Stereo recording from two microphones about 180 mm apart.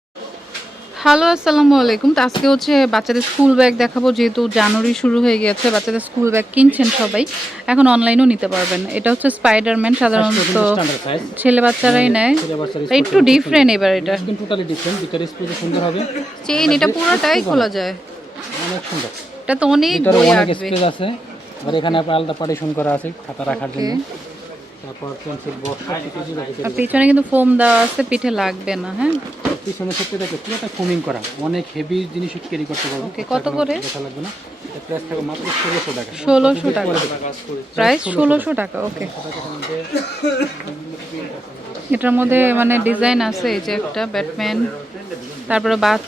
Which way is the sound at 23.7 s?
20° right (ahead or behind).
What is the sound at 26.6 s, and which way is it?
A woman's voice, 10° right (ahead or behind).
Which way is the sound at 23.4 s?
5° left (ahead or behind).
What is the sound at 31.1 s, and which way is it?
Speech, centre (ahead or behind).